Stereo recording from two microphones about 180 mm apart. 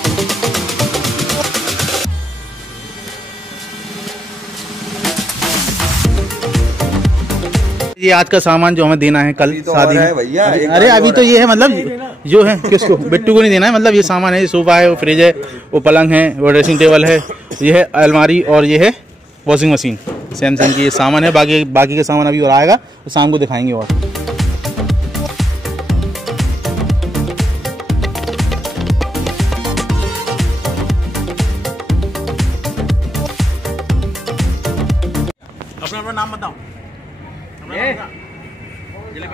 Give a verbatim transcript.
ये आज का सामान जो हमें देना है कल तो शादी है भैया। अरे अभी तो ये है मतलब जो है किसको बिट्टू को नहीं देना है, मतलब ये सामान है, सोफा है, वो फ्रिज है, वो पलंग है, वो ड्रेसिंग टेबल है, ये है अलमारी और ये है वॉशिंग मशीन सैमसंग की, ये सामान है। बाकी बाकी का सामान अभी और आएगा तो शाम को दिखाएंगे। और अपना अपना नाम बताओ।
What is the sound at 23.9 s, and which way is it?
Music, centre (ahead or behind).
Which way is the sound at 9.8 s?
50° right (ahead or behind).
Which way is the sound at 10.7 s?
20° right (ahead or behind).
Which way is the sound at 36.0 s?
10° left (ahead or behind).